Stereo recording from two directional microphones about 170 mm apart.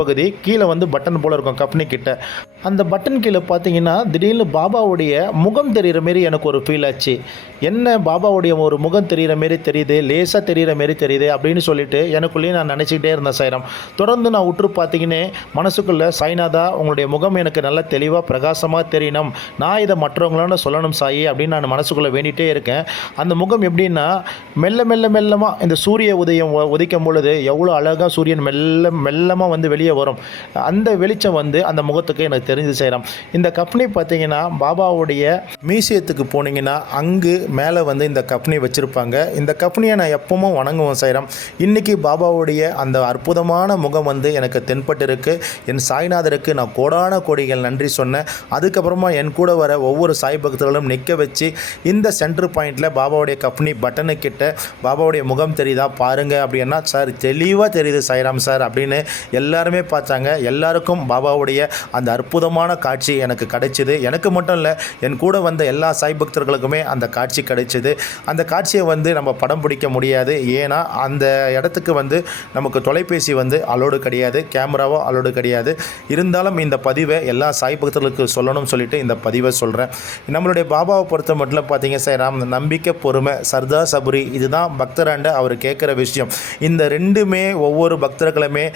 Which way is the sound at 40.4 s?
10° left (ahead or behind).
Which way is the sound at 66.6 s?
15° left (ahead or behind).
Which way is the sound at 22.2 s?
25° left (ahead or behind).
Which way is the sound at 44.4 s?
20° left (ahead or behind).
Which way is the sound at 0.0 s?
20° left (ahead or behind).